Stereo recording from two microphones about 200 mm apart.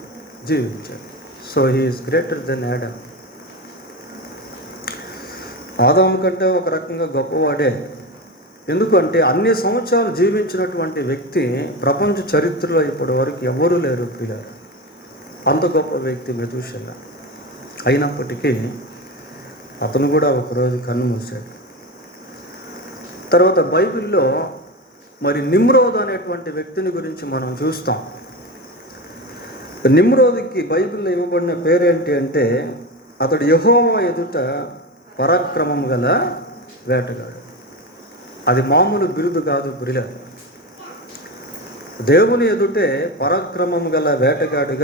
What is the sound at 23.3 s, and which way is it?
A man's voice, 50° left (ahead or behind).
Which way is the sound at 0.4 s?
50° left (ahead or behind).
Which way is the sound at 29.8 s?
50° left (ahead or behind).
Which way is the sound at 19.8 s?
50° left (ahead or behind).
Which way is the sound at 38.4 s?
55° left (ahead or behind).